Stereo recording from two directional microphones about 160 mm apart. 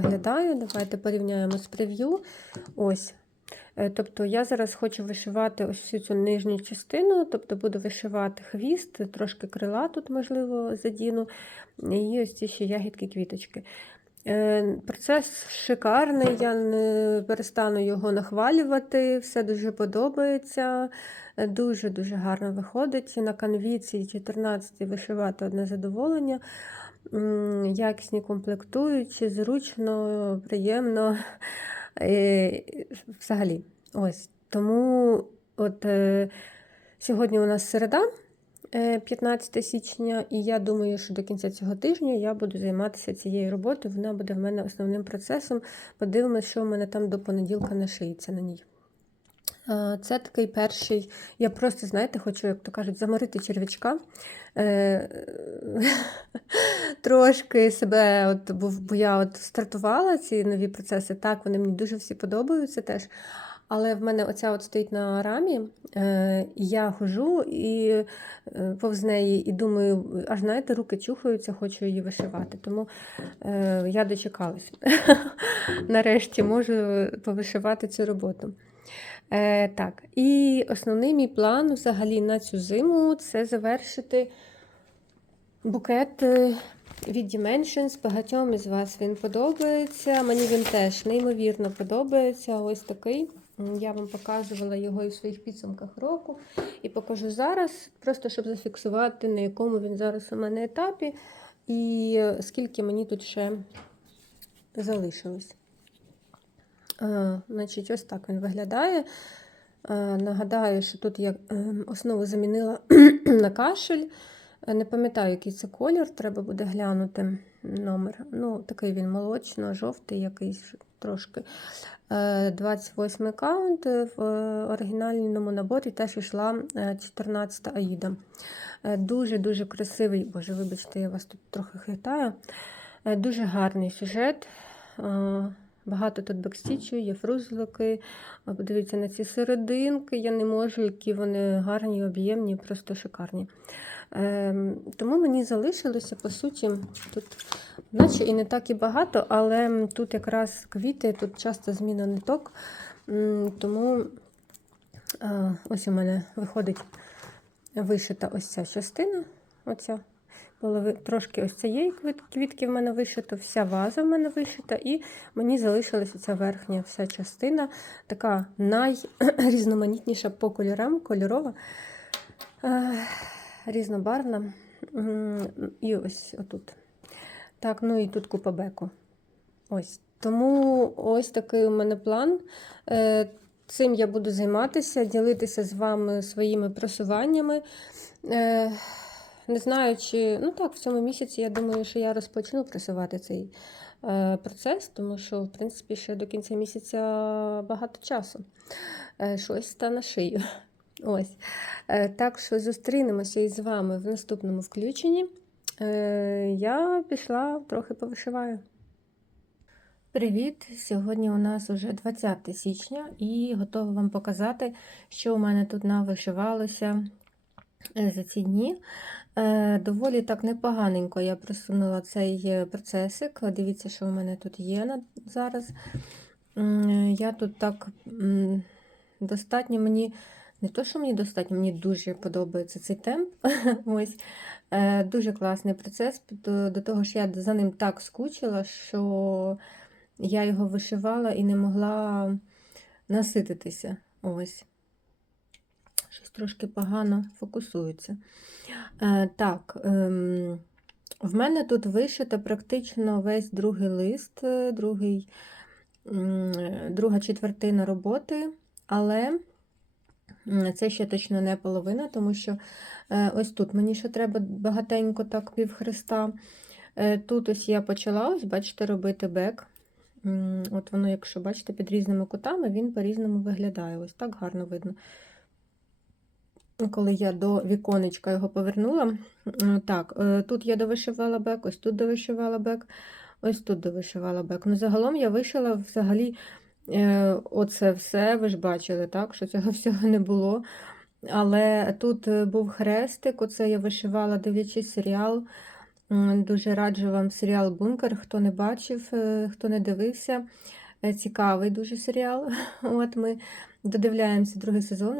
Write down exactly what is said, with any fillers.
Виглядає. Давайте порівняємо з прев'ю. Ось. Тобто я зараз хочу вишивати ось всю цю нижню частину, тобто буду вишивати хвіст, трошки крила тут, можливо, задіну, і ось ці ще ягідки, квіточки. Процес шикарний, я не перестану його нахвалювати, все дуже подобається, дуже-дуже гарно виходить. На канві чотирнадцятій вишивати одне задоволення, якісні комплектуючі, зручно, приємно, взагалі. Ось, тому от сьогодні у нас середа, п'ятнадцяте січня, і я думаю, що до кінця цього тижня я буду займатися цією роботою, вона буде в мене основним процесом. Подивимося, що в мене там до понеділка нашиється на ній. Це такий перший, я просто, знаєте, хочу, як то кажуть, заморити черв'ячка. Трошки себе, от, бо я от стартувала ці нові процеси, так, вони мені дуже всі подобаються теж. Але в мене оця от стоїть на рамі, е, я ходжу і е, повз неї, і думаю, аж, знаєте, руки чухаються, хочу її вишивати. Тому е, я дочекалась. Нарешті можу повишивати цю роботу. Е, так, і основний мій план взагалі на цю зиму – це завершити букет від Dimensions. Багатьом із вас він подобається. Мені він теж неймовірно подобається. Ось такий. Я вам показувала його і в своїх підсумках року. І покажу зараз, просто щоб зафіксувати, на якому він зараз у мене етапі. І скільки мені тут ще залишилось. А, значить, ось так він виглядає. А, нагадаю, що тут я основу замінила на кашель. Не пам'ятаю, який це колір, треба буде глянути номер. Ну, такий він молочно-жовтий якийсь трошки. двадцять восьмий каунт, в оригінальному наборі теж йшла чотирнадцята Аїда. Дуже-дуже красивий, боже, вибачте, я вас тут трохи хитаю. Дуже гарний сюжет. Багато тут бекстічу, є фрузлики. Подивіться на ці серединки, я не можу, які вони гарні, об'ємні, просто шикарні. Тому мені залишилося, по суті, тут, наче і не так і багато, але тут якраз квіти, тут часто зміна ниток. Тому ось у мене виходить вишита ось ця частина. Оця. Трошки ось цієї квітки в мене вишито, вся ваза в мене вишита, і мені залишилася ця верхня вся частина, така найрізноманітніша по кольорам, кольорова, різнобарвна. І ось отут. Так, ну і тут купа беку. Ось. Тому ось такий у мене план. Цим я буду займатися, ділитися з вами своїми просуваннями. Не знаю, чи... Ну так, в цьому місяці, я думаю, що я розпочну просувати цей е, процес, тому що, в принципі, ще до кінця місяця багато часу. Е, щось та на шию. Ось. Е, так що зустрінемося із вами в наступному включенні. Е, я пішла, трохи повишиваю. Привіт! Сьогодні у нас вже двадцяте січня і готова вам показати, що у мене тут навишивалося за ці дні. Доволі так непоганенько я просунула цей процесик. Дивіться, що у мене тут є зараз. Я тут так достатньо мені, не то, що мені достатньо, мені дуже подобається цей темп. Ось. Дуже класний процес, до того ж я за ним так скучила, що я його вишивала і не могла насититися. Ось. Щось трошки погано фокусується. Е, так, е, в мене тут вишито практично весь другий лист, другий, е, друга четвертина роботи, але це ще точно не половина, тому що е, ось тут мені ще треба багатенько так півхреста. Е, тут ось я почала, ось, бачите, робити бек. Е, от воно, якщо бачите, під різними кутами, він по-різному виглядає. Ось так гарно видно. Коли я до віконечка його повернула. Так, тут я довишивала бек, ось тут довишивала бек, ось тут довишивала бек. Ну, загалом я вишила взагалі оце все, ви ж бачили, так, що цього всього не було. Але тут був хрестик, оце я вишивала, дивлячись серіал. Дуже раджу вам серіал «Бункер», хто не бачив, хто не дивився. Цікавий дуже серіал. От ми додивляємося другий сезон.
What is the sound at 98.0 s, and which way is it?
Speech, 25° right (ahead or behind).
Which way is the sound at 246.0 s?
10° right (ahead or behind).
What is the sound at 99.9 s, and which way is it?
Speech, 25° right (ahead or behind).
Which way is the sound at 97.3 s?
20° left (ahead or behind).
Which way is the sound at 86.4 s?
20° left (ahead or behind).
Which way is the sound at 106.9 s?
20° left (ahead or behind).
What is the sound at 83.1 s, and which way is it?
Speech, 10° left (ahead or behind).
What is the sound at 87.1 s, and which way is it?
Speech, 40° left (ahead or behind).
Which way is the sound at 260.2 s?
10° right (ahead or behind).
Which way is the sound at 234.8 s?
15° right (ahead or behind).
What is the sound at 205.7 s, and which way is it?
Speech, 20° left (ahead or behind).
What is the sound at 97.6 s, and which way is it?
A woman's voice, 5° left (ahead or behind).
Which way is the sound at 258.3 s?
15° right (ahead or behind).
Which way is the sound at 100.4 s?
Centre (ahead or behind).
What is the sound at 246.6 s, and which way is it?
Speech, 10° right (ahead or behind).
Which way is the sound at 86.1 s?
10° left (ahead or behind).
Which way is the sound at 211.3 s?
15° right (ahead or behind).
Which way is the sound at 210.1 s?
10° right (ahead or behind).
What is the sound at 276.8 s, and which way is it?
Speech, 15° right (ahead or behind).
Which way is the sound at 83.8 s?
20° right (ahead or behind).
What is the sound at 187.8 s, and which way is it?
Speech, 20° left (ahead or behind).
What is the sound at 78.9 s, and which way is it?
Speech, 5° left (ahead or behind).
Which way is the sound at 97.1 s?
40° left (ahead or behind).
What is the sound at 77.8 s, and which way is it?
Speech, 25° left (ahead or behind).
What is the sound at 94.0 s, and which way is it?
Speech, 60° left (ahead or behind).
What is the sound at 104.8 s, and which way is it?
Speech, 20° left (ahead or behind).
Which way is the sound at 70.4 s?
15° left (ahead or behind).